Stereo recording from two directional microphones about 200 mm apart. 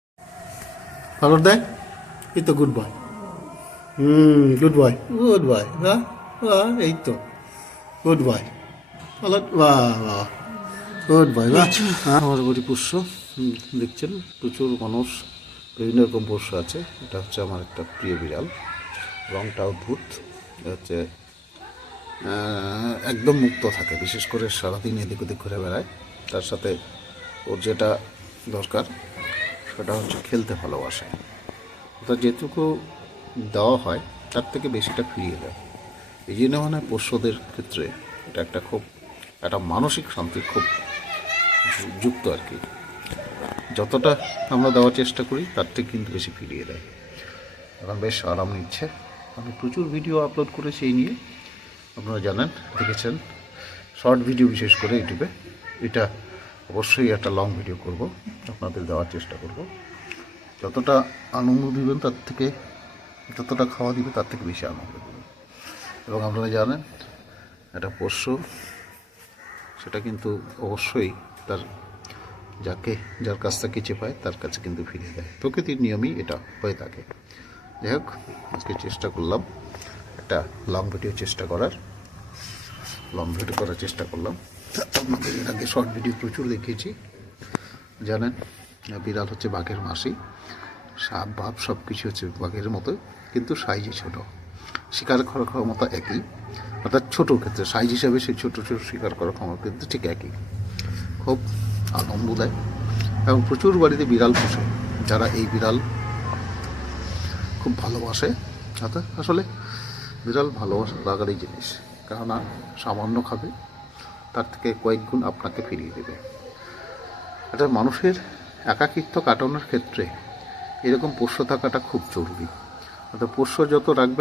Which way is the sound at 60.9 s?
5° right (ahead or behind).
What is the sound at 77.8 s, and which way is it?
Speech, centre (ahead or behind).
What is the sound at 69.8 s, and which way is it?
Speech, centre (ahead or behind).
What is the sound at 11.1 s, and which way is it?
Speech, 30° left (ahead or behind).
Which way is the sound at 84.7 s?
15° right (ahead or behind).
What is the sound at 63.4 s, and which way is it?
Speech, 5° left (ahead or behind).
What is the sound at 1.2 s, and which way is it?
A man's voice, 10° left (ahead or behind).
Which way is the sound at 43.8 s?
5° left (ahead or behind).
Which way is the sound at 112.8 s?
Centre (ahead or behind).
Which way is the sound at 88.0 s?
Centre (ahead or behind).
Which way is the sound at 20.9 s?
5° left (ahead or behind).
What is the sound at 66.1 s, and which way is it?
Speech, centre (ahead or behind).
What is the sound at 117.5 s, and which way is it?
A man's voice, centre (ahead or behind).